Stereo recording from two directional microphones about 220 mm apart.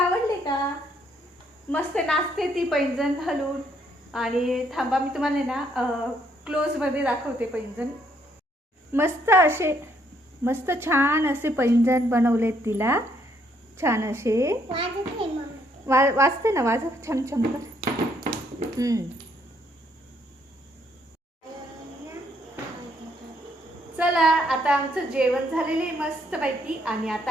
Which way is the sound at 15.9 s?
10° right (ahead or behind).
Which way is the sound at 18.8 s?
15° right (ahead or behind).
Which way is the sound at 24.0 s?
Centre (ahead or behind).